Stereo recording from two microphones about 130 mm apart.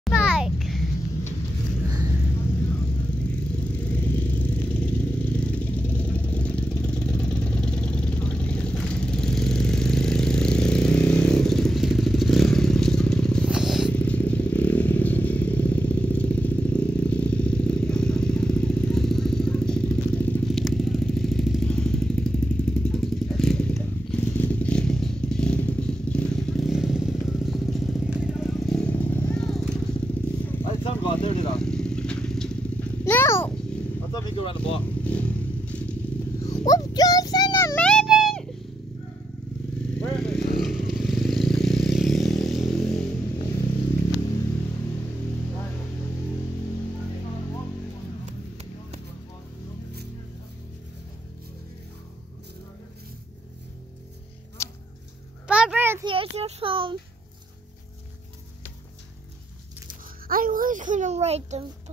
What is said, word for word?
Bike. Go out there, did I? No. I thought we'd go around the block. We're just in the mountain. Where is it? Barbara, here's your phone. I was gonna write them.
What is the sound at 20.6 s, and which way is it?
Vehicle, centre (ahead or behind).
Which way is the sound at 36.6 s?
30° left (ahead or behind).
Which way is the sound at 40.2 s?
Centre (ahead or behind).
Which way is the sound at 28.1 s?
Centre (ahead or behind).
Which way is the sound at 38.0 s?
5° right (ahead or behind).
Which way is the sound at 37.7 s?
5° left (ahead or behind).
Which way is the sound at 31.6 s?
5° left (ahead or behind).